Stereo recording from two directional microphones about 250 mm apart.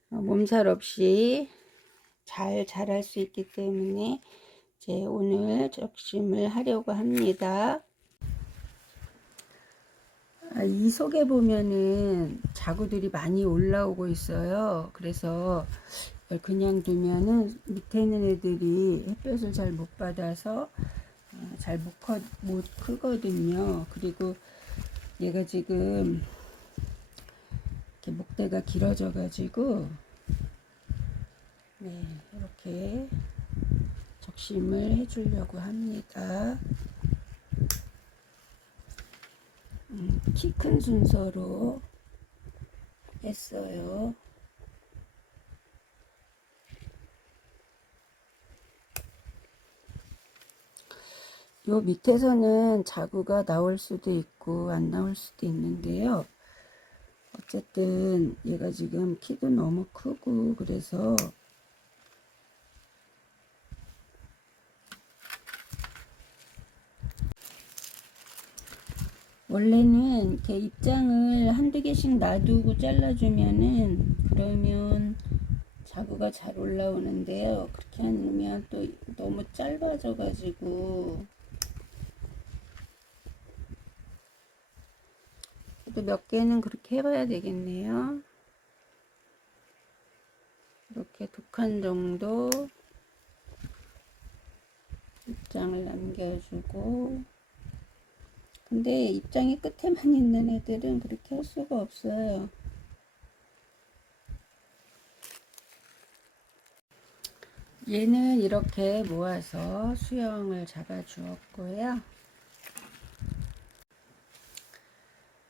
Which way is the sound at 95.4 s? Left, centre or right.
Centre.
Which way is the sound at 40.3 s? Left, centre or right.
Left.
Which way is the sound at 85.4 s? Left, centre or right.
Centre.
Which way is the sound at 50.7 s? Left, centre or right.
Centre.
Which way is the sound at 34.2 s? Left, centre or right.
Left.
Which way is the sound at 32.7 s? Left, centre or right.
Centre.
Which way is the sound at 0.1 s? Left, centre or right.
Centre.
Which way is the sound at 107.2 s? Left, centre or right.
Centre.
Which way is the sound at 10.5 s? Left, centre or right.
Centre.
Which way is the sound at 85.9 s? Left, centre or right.
Centre.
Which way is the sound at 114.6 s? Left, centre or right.
Centre.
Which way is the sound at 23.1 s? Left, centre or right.
Centre.